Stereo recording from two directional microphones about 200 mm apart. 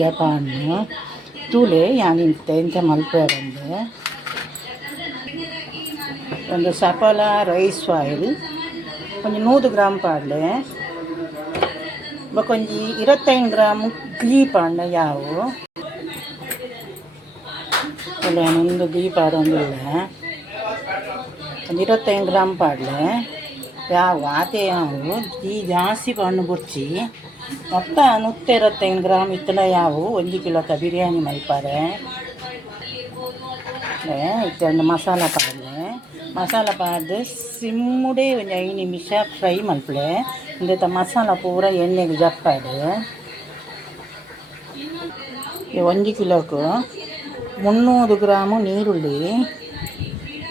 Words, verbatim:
panno tule yani tente malperande ಒಂದು ಸಫಲ rice oil కొంచెం ನೂರು ಗ್ರಾಮ್ ಪಾಡ್ಲೆ ಬಕೊಂಜಿ ಇಪ್ಪತ್ತೈದು ಗ್ರಾಮ್ ಗೀ ಪಾಂಡ ಯಾವು ಅಲ್ಲ ಒಂದು ಗೀ ಪಾಡೊಂದಿಲ್ಲ ಒಂದು ಇಪ್ಪತ್ತೈದು ಗ್ರಾಮ್ ಪಾಡ್ಲೆ ಯಾವ ಆತೆ ಯಾವು ಗೀ ಜಾಸ್ತಿ ಪಾಂಡು ಬುರ್ಚಿ ಮೊತ್ತ ನೂರ ಇಪ್ಪತ್ತೈದು ಗ್ರಾಮ್ ಇತ್ತಲ ಯಾವು ಒಂದು ಕಿಲೋಕ ಬಿರಿಯಾನಿ ಮಲ್ಪಾರೆ ಇತ್ತೊಂದು ಮಸಾಲ ಪಾಡ್ಲೆ ಮಸಾಲ ಪಾಡ್ದು ಸಿಮ್ಮುಡೆ ಒಂದು ಐದು ನಿಮಿಷ ಫ್ರೈ ಮಲ್ಪಲೆ ಇಂದ ಮಸಾಲ ಪೂರ ಎಣ್ಣೆಗೆ ಜಪ್ಪಾಡು ಒಂದು ಕಿಲೋಕು ಮುನ್ನೂರು ಗ್ರಾಮು ನೀರುಳ್ಳಿ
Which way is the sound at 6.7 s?
10° right (ahead or behind).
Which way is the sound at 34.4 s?
5° right (ahead or behind).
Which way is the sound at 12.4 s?
5° right (ahead or behind).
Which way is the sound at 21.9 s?
5° right (ahead or behind).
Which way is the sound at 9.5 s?
10° right (ahead or behind).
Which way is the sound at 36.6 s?
5° right (ahead or behind).